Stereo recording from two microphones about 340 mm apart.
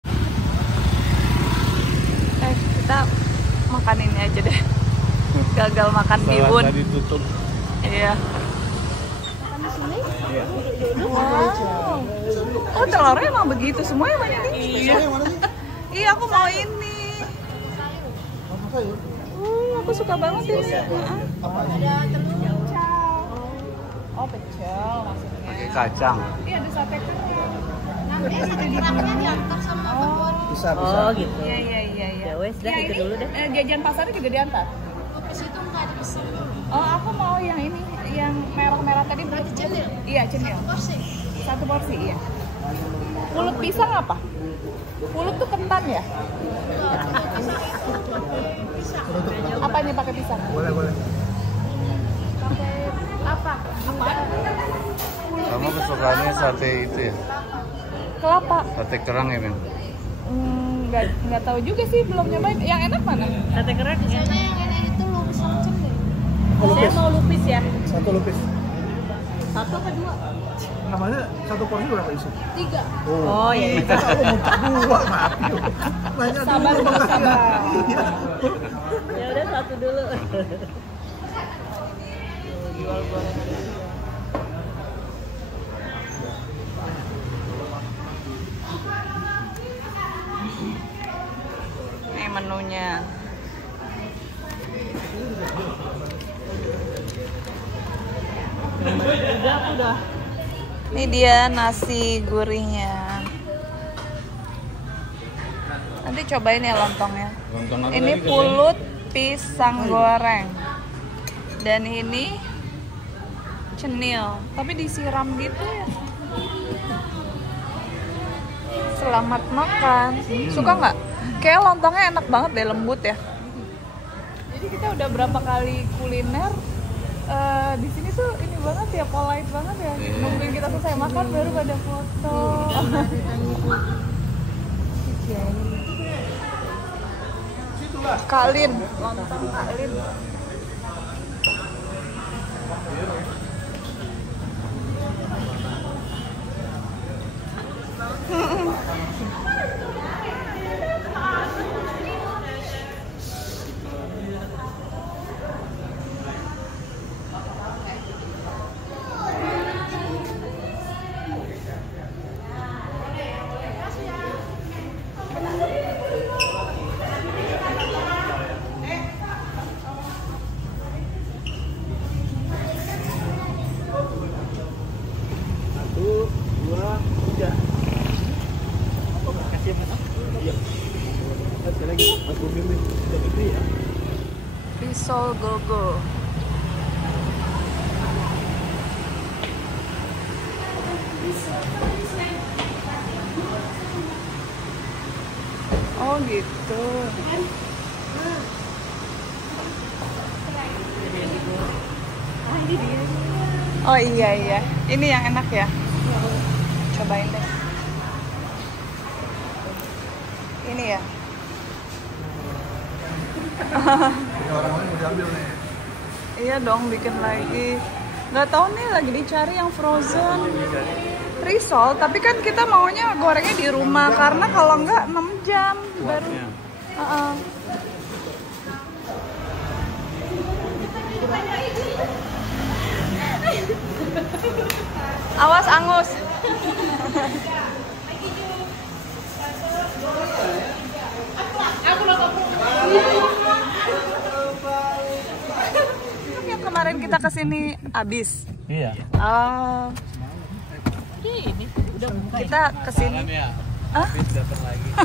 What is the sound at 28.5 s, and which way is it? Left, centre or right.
Speech, centre.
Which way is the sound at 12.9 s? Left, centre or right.
Centre.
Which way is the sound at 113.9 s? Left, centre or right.
Centre.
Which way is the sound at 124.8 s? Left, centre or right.
Centre.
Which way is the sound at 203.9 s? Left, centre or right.
Centre.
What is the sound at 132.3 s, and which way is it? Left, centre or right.
A woman's voice, centre.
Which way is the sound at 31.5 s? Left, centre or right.
Right.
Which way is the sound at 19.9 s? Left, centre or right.
Centre.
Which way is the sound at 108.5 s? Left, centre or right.
Centre.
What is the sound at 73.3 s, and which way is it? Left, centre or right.
Speech, centre.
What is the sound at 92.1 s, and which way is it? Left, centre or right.
Vehicle, centre.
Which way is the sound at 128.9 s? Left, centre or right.
Centre.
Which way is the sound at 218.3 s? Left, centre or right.
Centre.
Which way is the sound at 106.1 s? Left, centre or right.
Centre.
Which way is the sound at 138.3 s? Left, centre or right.
Centre.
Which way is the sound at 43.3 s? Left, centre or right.
Centre.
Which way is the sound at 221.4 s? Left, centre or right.
Centre.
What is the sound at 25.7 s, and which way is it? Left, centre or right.
Speech, centre.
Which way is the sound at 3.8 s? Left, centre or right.
Centre.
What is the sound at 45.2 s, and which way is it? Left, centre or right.
Speech, centre.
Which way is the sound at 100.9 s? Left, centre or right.
Centre.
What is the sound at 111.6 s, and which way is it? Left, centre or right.
Speech, centre.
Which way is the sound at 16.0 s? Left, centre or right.
Centre.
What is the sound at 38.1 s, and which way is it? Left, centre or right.
Speech, right.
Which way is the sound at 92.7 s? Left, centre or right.
Centre.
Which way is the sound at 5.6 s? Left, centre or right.
Centre.